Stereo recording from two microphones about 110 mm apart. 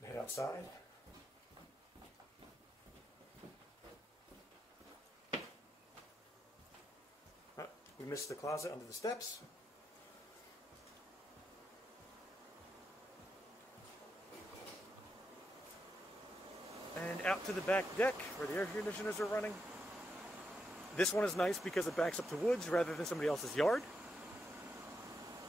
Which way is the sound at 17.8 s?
20° left (ahead or behind).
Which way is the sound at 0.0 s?
25° left (ahead or behind).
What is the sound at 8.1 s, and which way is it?
Speech, 30° left (ahead or behind).